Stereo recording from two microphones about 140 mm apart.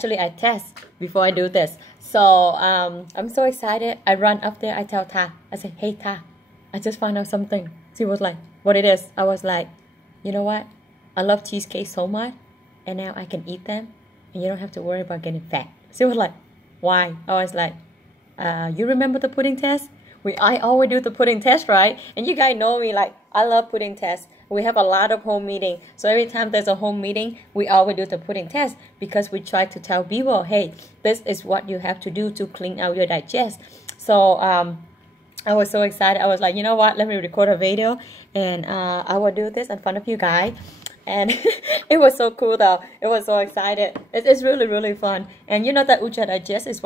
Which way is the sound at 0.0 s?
15° left (ahead or behind).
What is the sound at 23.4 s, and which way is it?
A woman's voice, 15° left (ahead or behind).